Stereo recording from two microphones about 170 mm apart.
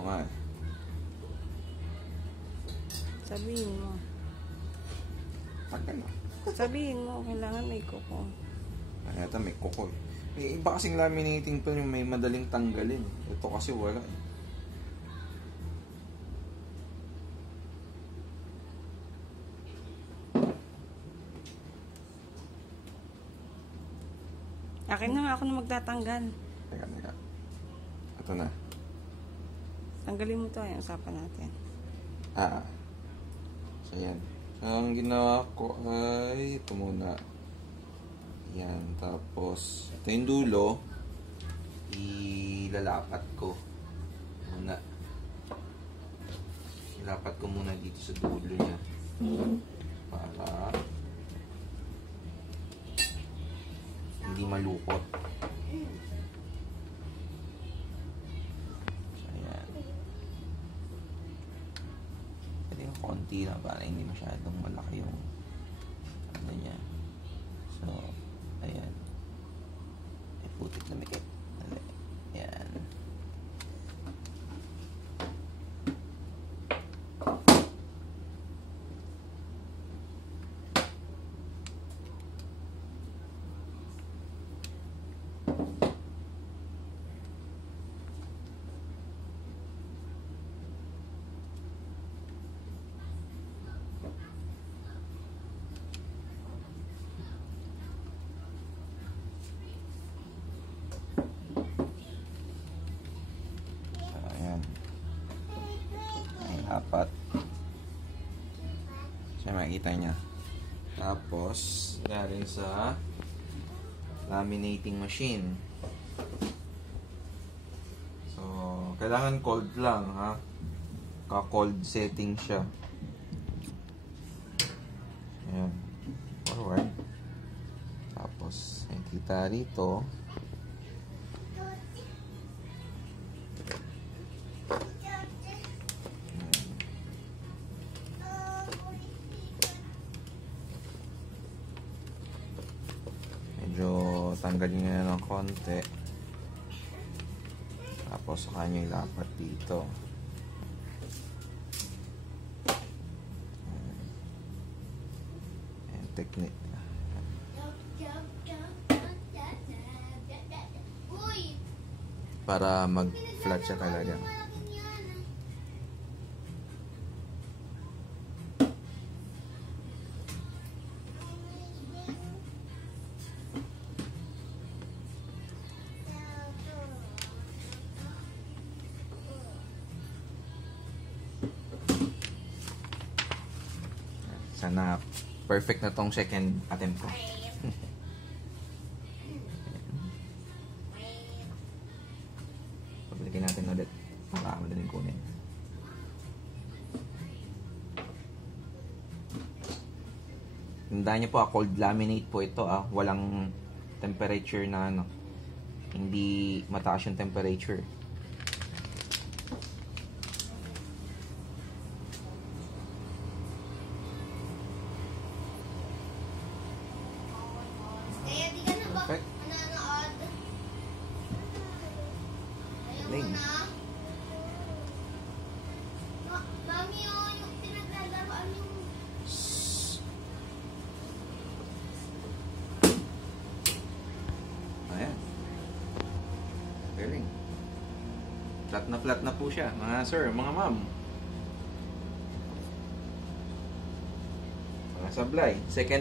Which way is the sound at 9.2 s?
20° right (ahead or behind).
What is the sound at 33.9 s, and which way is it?
Speech, 20° right (ahead or behind).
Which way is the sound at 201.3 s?
15° left (ahead or behind).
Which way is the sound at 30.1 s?
10° right (ahead or behind).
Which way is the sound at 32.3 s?
25° right (ahead or behind).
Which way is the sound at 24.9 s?
10° right (ahead or behind).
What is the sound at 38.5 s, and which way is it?
Speech, 35° right (ahead or behind).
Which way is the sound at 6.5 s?
10° right (ahead or behind).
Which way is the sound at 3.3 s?
10° right (ahead or behind).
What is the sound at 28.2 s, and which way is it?
Speech, 25° right (ahead or behind).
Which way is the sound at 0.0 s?
15° right (ahead or behind).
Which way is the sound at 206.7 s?
10° left (ahead or behind).